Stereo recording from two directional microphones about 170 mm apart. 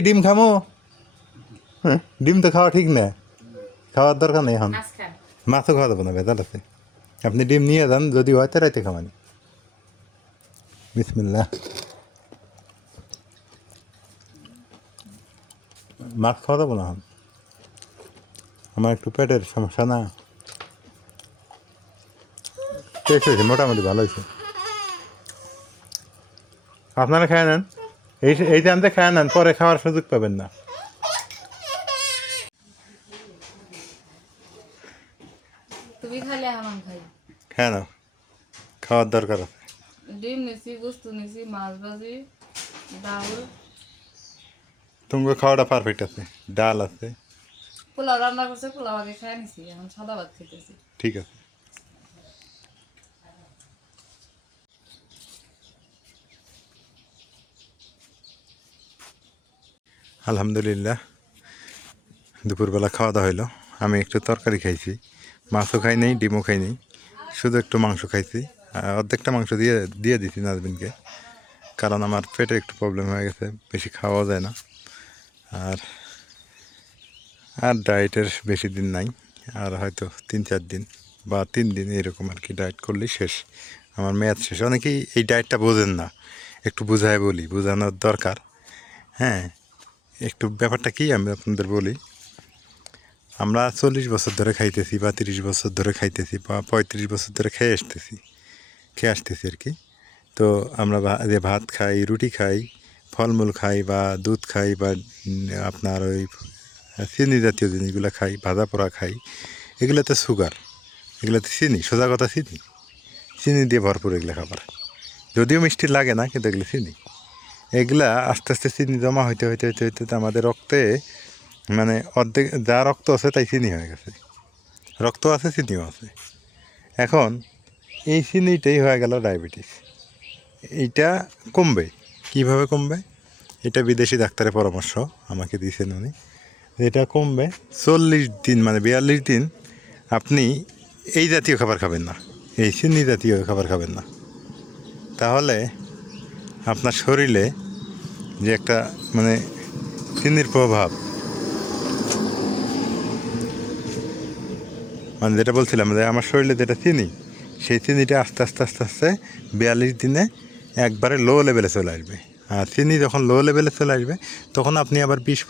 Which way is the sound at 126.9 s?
15° right (ahead or behind).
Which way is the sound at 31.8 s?
90° right.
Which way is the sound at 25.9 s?
20° left (ahead or behind).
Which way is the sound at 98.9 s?
10° left (ahead or behind).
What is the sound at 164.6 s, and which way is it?
Speech, 15° left (ahead or behind).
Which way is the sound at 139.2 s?
10° right (ahead or behind).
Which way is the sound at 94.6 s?
15° left (ahead or behind).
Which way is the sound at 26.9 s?
10° left (ahead or behind).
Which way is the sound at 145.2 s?
10° left (ahead or behind).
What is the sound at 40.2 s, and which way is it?
A woman's voice, 30° right (ahead or behind).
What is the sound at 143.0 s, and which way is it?
Speech, 10° left (ahead or behind).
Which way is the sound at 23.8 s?
15° left (ahead or behind).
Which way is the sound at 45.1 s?
5° right (ahead or behind).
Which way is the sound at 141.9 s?
5° right (ahead or behind).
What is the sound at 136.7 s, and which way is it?
Speech, 30° left (ahead or behind).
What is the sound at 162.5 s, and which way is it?
A man's voice, centre (ahead or behind).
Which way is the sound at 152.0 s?
30° left (ahead or behind).